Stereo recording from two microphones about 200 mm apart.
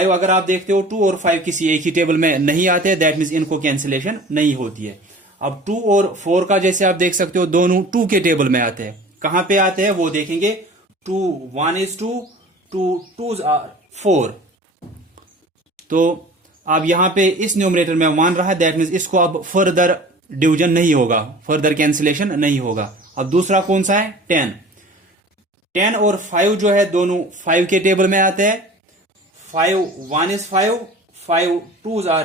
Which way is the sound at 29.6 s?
35° right (ahead or behind).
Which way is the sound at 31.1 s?
35° right (ahead or behind).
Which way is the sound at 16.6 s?
40° right (ahead or behind).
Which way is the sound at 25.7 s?
40° right (ahead or behind).